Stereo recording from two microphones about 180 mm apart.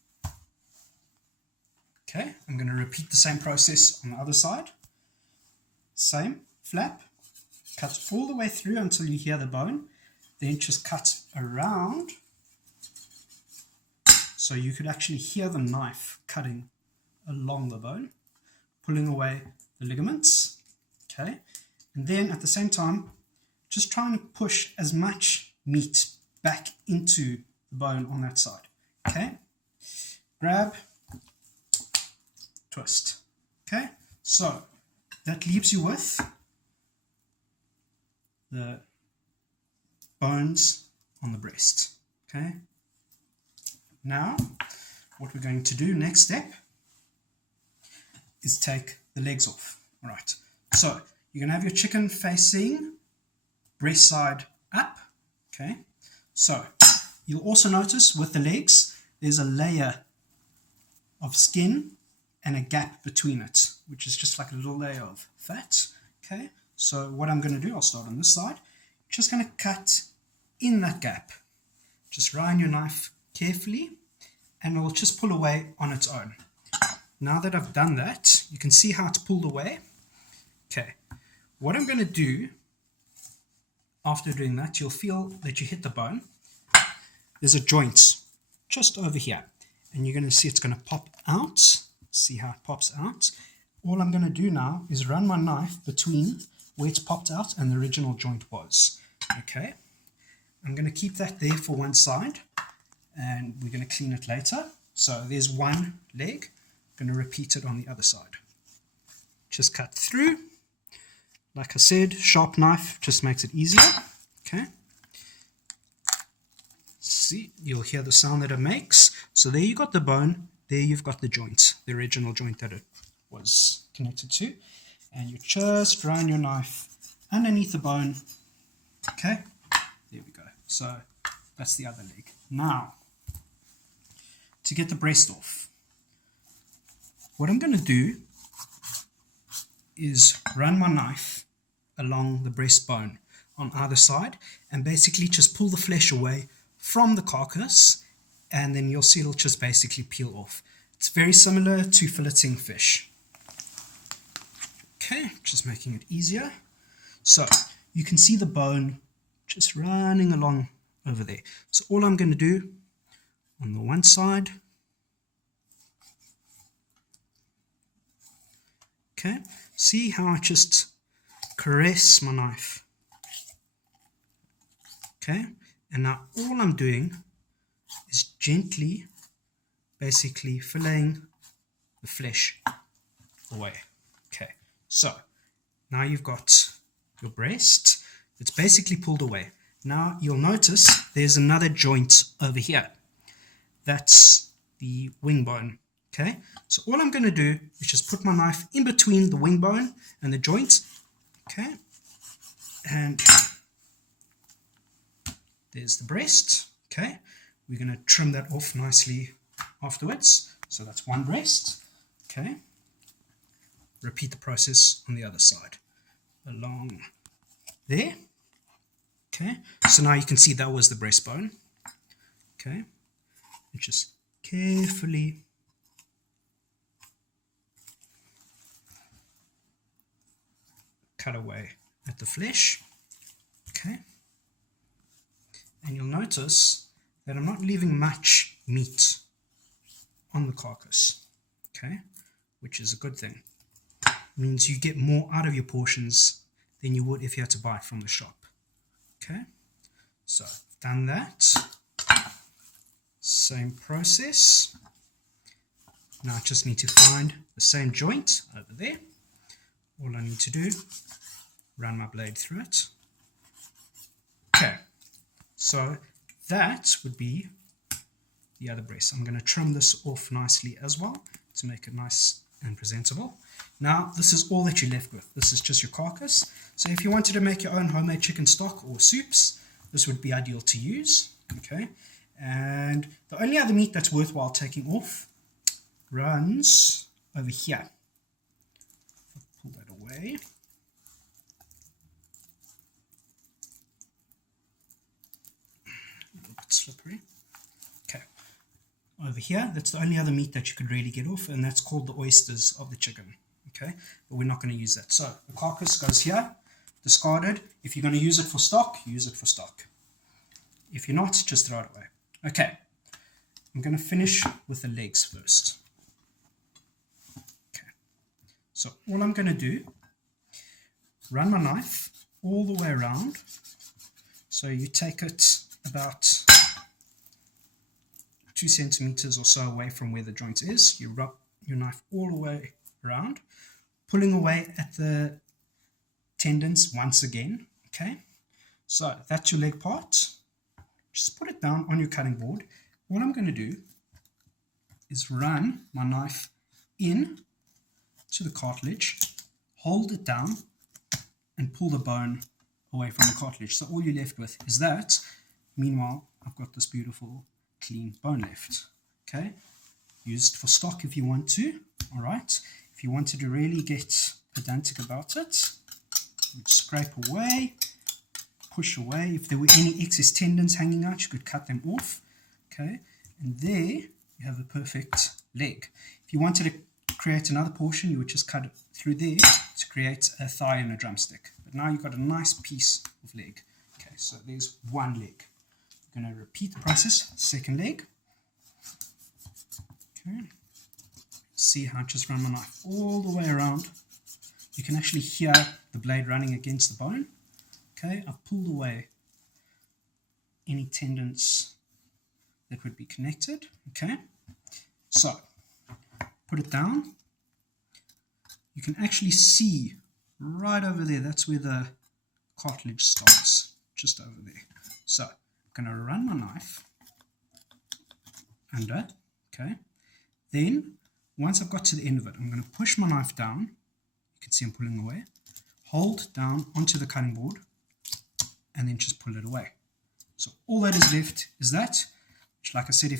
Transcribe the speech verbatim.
Okay, I'm going to repeat the same process on the other side. Same flap, cut all the way through until you hear the bone, then just cut around so you could actually hear the knife cutting along the bone, pulling away the ligaments. Okay, and then at the same time, just trying to push as much meat back into the bone on that side. Okay, grab, twist. Okay, so that leaves you with the bones on the breast. Okay, now what we're going to do next step is take the legs off. All right, so you're going to have your chicken facing breast side up. Okay, so you'll also notice with the legs there's a layer of skin and a gap between it, which is just like a little layer of fat. Okay, so what I'm going to do, I'll start on this side, just going to cut in that gap. Just run your knife carefully and it'll just pull away on its own. Now that I've done that, you can see how it's pulled away. Okay, what I'm going to do after doing that, you'll feel that you hit the bone. There's a joint just over here and you're going to see it's going to pop out. See how it pops out. All I'm going to do now is run my knife between where it's popped out and the original joint was. Okay, I'm going to keep that there for one side and we're going to clean it later. So there's one leg. I'm going to repeat it on the other side. Just cut through. Like I said, sharp knife just makes it easier. Okay. See, you'll hear the sound that it makes. So there you got the bone. There you've got the joint, the original joint that it was connected to. And you just run your knife underneath the bone. Okay, there we go. So that's the other leg. Now, to get the breast off, what I'm going to do is run my knife along the breastbone on either side and basically just pull the flesh away from the carcass, and then you'll see it'll just basically peel off. It's very similar to filleting fish. Okay, just making it easier. So you can see the bone just running along over there. So all I'm going to do on the one side, okay, see how I just caress my knife. Okay, and now all I'm doing is gently basically filleting the flesh away. Okay, so now you've got your breast. It's basically pulled away. Now you'll notice there's another joint over here. That's the wing bone. Okay, so all I'm going to do is just put my knife in between the wing bone and the joint. Okay, and there's the breast. Okay, we're going to trim that off nicely afterwards. So that's one breast. Okay, repeat the process on the other side along there. Okay, so now you can see that was the breastbone. Okay, and just carefully cut away at the flesh. Okay, and you'll notice that I'm not leaving much meat on the carcass, okay, which is a good thing. It means you get more out of your portions than you would if you had to buy it from the shop. Okay, so I've done that. Same process. Now I just need to find the same joint over there. All I need to do, run my blade through it. Okay, so that would be the other breast. I'm going to trim this off nicely as well to make it nice and presentable. Now this is all that you're left with. This is just your carcass. So if you wanted to make your own homemade chicken stock or soups, this would be ideal to use. Okay, and the only other meat that's worthwhile taking off runs over here. Pull that away. A little bit slippery. Okay, over here, that's the only other meat that you could really get off, and that's called the oysters of the chicken. Okay, but we're not going to use that. So the carcass goes here, discarded. If you're going to use it for stock, use it for stock. If you're not, just throw it away. Okay, I'm going to finish with the legs first. Okay, so all I'm going to do, run my knife all the way around. So you take it about two centimeters or so away from where the joint is. You rub your knife all the way around, pulling away at the tendons once again. Okay, so that's your leg part. Just put it down on your cutting board. What I'm going to do is run my knife in to the cartilage, hold it down, and pull the bone away from the cartilage. So all you're left with is that. Meanwhile, I've got this beautiful clean bone left. Okay, used for stock if you want to. All right, if you wanted to really get pedantic about it, you'd scrape away, push away. If there were any excess tendons hanging out, you could cut them off. Okay, and there you have a perfect leg. If you wanted to create another portion, you would just cut it through there to create a thigh and a drumstick. But now you've got a nice piece of leg. Okay, so there's one leg. We're going to repeat the process, second leg. Okay, see how I just run my knife all the way around. You can actually hear the blade running against the bone. Okay, I've pulled away any tendons that would be connected. Okay, so put it down. You can actually see right over there, that's where the cartilage starts, just over there. So I'm going to run my knife under. Okay, then once I've got to the end of it, I'm going to push my knife down. You can see I'm pulling away. Hold down onto the cutting board and then just pull it away. So all that is left is that, which, like I said, if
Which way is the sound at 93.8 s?
30° left (ahead or behind).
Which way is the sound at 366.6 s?
45° left (ahead or behind).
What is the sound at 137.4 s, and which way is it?
Speech, 55° left (ahead or behind).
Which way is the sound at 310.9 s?
55° left (ahead or behind).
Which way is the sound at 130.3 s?
65° left (ahead or behind).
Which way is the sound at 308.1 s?
30° left (ahead or behind).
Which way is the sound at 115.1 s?
55° left (ahead or behind).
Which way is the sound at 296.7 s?
55° left (ahead or behind).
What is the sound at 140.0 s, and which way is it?
Speech, 60° left (ahead or behind).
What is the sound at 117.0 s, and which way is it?
Speech, 50° left (ahead or behind).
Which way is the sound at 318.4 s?
60° left (ahead or behind).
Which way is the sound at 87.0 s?
45° left (ahead or behind).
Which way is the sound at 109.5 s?
60° left (ahead or behind).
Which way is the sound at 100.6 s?
70° left (ahead or behind).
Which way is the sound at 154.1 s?
10° left (ahead or behind).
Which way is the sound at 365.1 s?
50° left (ahead or behind).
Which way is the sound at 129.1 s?
55° left (ahead or behind).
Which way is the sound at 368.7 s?
45° left (ahead or behind).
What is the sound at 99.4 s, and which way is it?
Speech, 45° left (ahead or behind).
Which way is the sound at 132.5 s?
35° left (ahead or behind).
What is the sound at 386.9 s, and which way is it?
Cutlery, 45° left (ahead or behind).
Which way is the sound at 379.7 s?
55° left (ahead or behind).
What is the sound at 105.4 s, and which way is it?
Speech, 55° left (ahead or behind).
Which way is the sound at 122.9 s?
35° left (ahead or behind).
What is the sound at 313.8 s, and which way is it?
Speech, 55° left (ahead or behind).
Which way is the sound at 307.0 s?
60° left (ahead or behind).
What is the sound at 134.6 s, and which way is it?
Speech, 50° left (ahead or behind).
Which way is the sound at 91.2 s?
35° left (ahead or behind).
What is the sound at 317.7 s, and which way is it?
Throat clearing, 55° left (ahead or behind).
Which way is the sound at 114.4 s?
55° left (ahead or behind).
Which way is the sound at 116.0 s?
15° left (ahead or behind).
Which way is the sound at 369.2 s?
45° left (ahead or behind).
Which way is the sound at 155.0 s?
65° left (ahead or behind).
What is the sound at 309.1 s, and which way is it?
Speech, 50° left (ahead or behind).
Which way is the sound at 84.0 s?
60° left (ahead or behind).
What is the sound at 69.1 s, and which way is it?
Speech, 45° left (ahead or behind).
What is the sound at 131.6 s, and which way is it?
Speech, 65° left (ahead or behind).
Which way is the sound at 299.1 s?
40° left (ahead or behind).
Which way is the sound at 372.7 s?
55° left (ahead or behind).